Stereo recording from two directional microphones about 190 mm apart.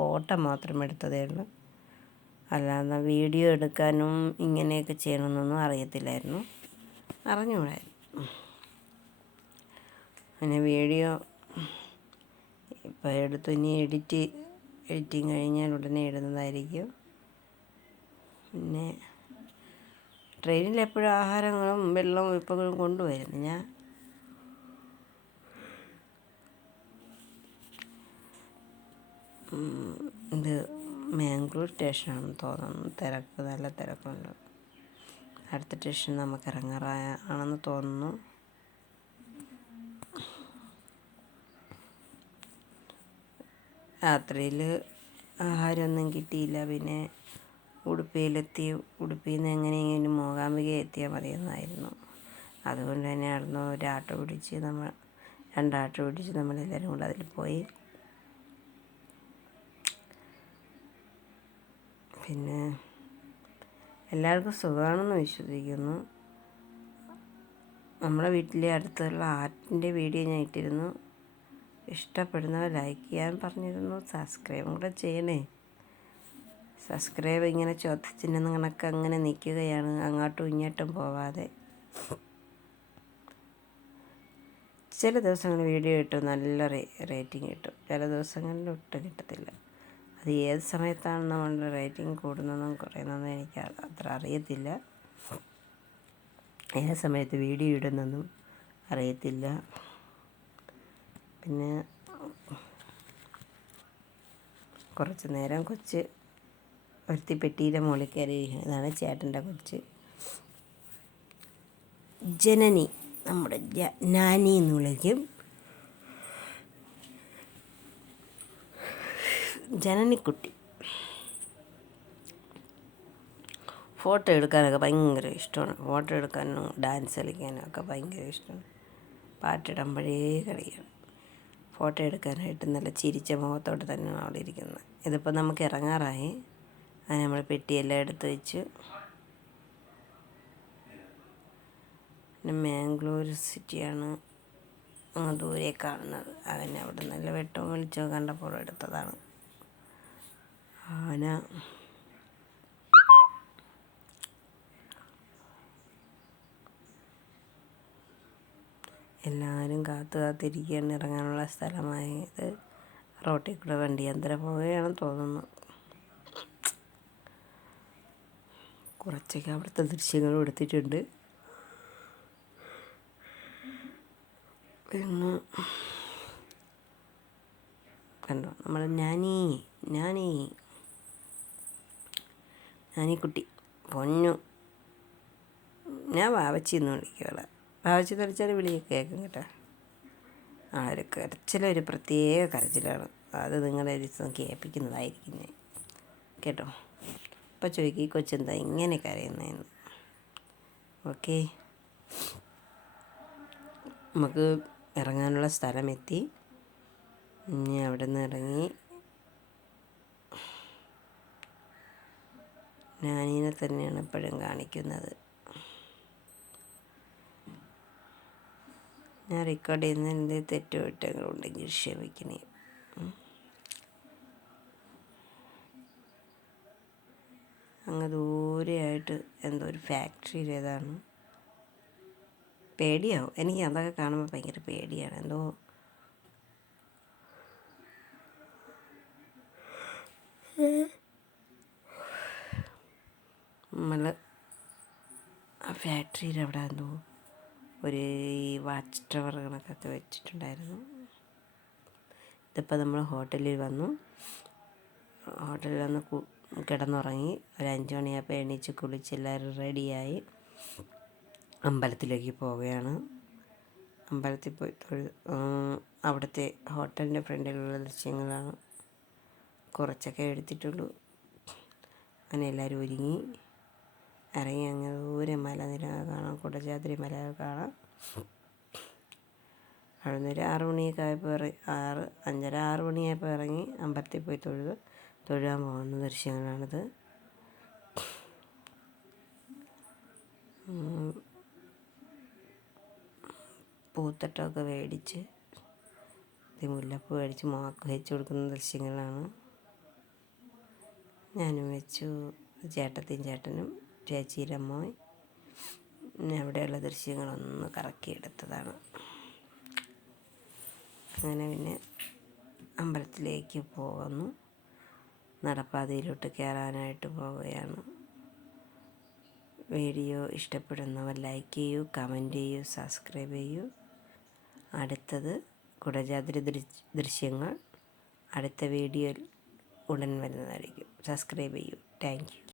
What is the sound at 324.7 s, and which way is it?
Speech, 10° left (ahead or behind).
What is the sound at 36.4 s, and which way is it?
Speech, 15° left (ahead or behind).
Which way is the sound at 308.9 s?
10° left (ahead or behind).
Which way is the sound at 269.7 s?
15° left (ahead or behind).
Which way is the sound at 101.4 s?
15° left (ahead or behind).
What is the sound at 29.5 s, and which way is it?
Speech, 15° left (ahead or behind).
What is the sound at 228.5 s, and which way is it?
Speech, 15° left (ahead or behind).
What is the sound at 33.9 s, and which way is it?
Speech, 35° left (ahead or behind).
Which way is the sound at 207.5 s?
20° left (ahead or behind).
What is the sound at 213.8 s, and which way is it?
Speech, 15° left (ahead or behind).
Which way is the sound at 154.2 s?
10° left (ahead or behind).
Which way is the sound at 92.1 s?
25° left (ahead or behind).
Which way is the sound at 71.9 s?
10° left (ahead or behind).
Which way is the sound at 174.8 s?
20° left (ahead or behind).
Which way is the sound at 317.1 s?
25° left (ahead or behind).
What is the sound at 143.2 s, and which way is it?
Speech, 10° left (ahead or behind).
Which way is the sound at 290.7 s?
15° left (ahead or behind).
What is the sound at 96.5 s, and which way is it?
A woman's voice, 15° left (ahead or behind).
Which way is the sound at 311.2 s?
15° left (ahead or behind).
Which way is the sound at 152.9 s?
50° left (ahead or behind).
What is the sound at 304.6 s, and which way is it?
Speech, 30° left (ahead or behind).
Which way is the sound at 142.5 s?
15° left (ahead or behind).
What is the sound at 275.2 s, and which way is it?
Speech, 15° left (ahead or behind).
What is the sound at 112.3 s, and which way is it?
A woman's voice, 20° left (ahead or behind).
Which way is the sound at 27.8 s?
20° left (ahead or behind).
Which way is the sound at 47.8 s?
15° left (ahead or behind).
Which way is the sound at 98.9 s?
15° left (ahead or behind).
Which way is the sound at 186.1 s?
15° left (ahead or behind).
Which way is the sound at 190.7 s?
15° left (ahead or behind).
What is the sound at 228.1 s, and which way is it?
Speech, 30° left (ahead or behind).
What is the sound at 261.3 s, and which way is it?
Speech, 15° left (ahead or behind).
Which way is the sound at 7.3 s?
25° left (ahead or behind).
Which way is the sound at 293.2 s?
10° left (ahead or behind).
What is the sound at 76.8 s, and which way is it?
Speech, 10° left (ahead or behind).